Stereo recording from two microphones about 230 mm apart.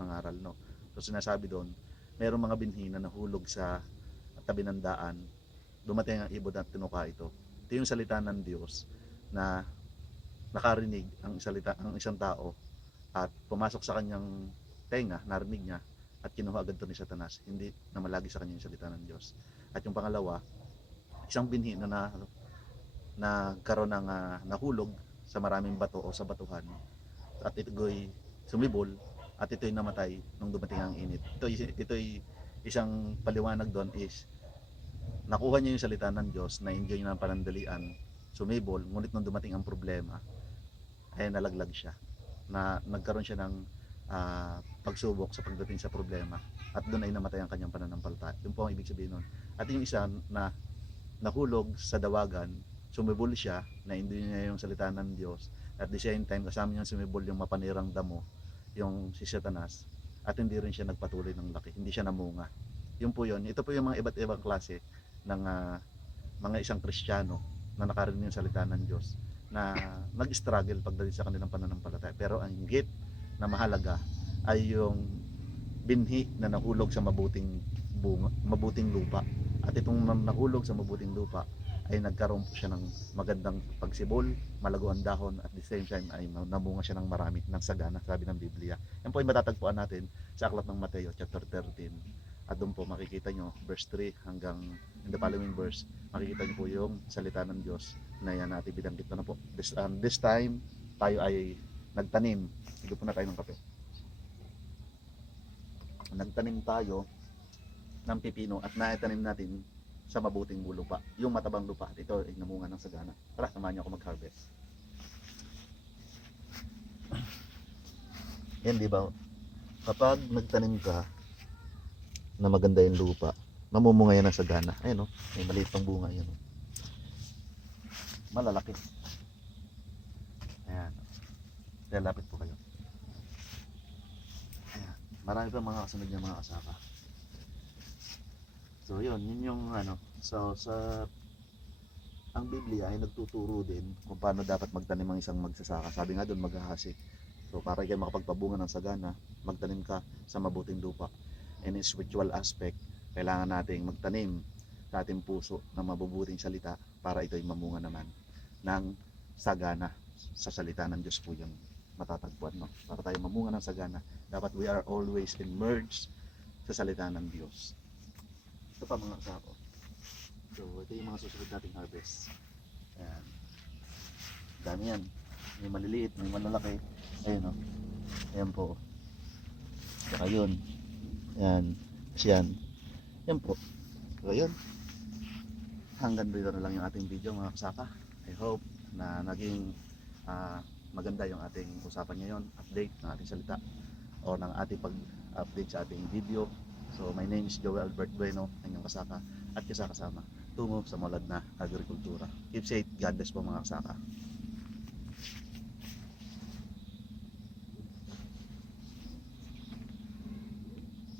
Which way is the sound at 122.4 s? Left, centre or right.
Right.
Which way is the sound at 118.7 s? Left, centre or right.
Centre.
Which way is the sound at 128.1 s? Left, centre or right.
Centre.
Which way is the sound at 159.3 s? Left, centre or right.
Centre.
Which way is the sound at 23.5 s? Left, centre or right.
Centre.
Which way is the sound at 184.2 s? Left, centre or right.
Right.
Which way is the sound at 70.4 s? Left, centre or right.
Centre.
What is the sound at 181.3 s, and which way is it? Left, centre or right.
Speech, right.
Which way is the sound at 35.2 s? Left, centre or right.
Centre.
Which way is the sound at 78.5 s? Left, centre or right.
Centre.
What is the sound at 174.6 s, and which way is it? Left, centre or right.
Speech, centre.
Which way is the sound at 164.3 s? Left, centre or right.
Centre.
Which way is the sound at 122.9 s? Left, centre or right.
Centre.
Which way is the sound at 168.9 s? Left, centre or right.
Centre.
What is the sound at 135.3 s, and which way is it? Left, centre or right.
Speech, centre.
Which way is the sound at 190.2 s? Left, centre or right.
Centre.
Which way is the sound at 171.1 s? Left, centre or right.
Centre.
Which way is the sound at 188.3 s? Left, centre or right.
Centre.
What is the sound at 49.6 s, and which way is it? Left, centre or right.
Speech, centre.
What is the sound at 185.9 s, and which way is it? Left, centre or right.
Speech, centre.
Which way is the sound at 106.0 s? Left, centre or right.
Centre.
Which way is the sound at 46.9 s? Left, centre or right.
Centre.